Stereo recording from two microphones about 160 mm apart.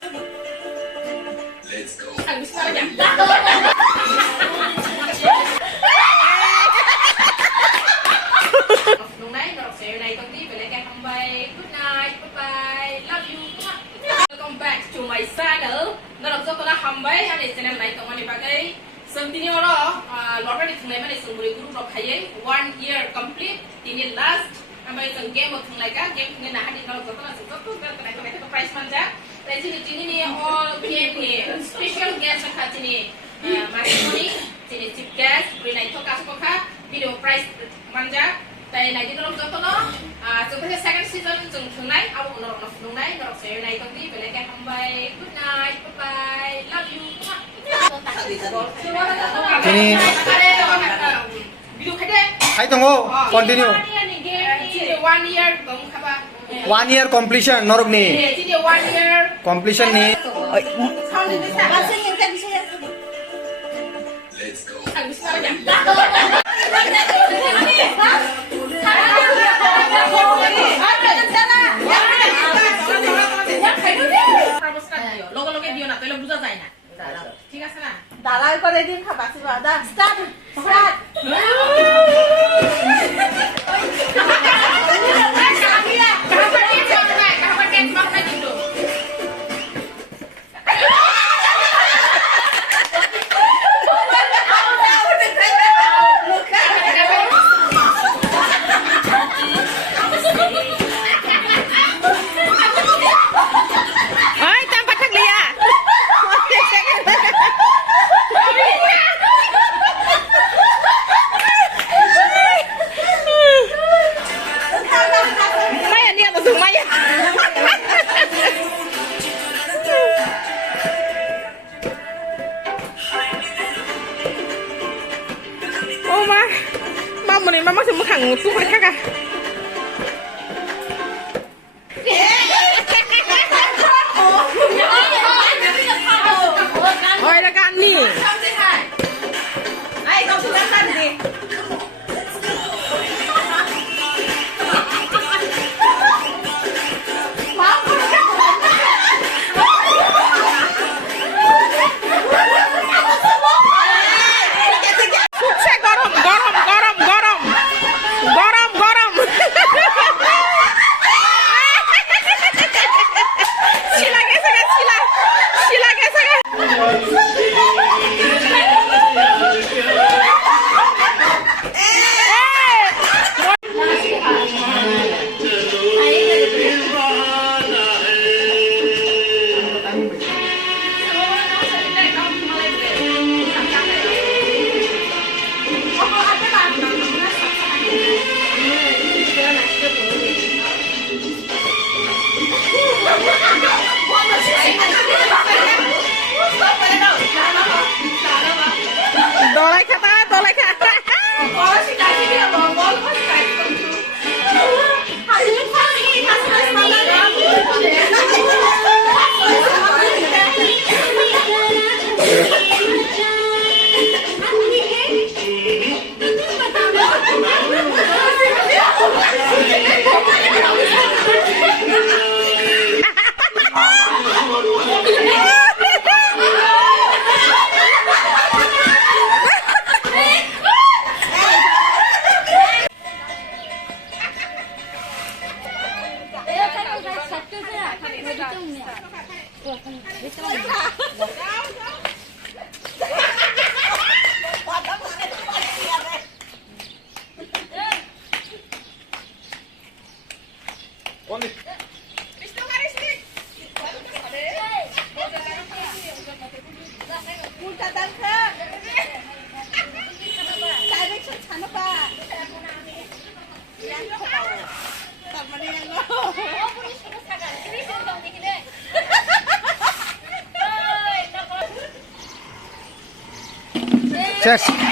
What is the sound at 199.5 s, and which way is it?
Snicker, 20° left (ahead or behind).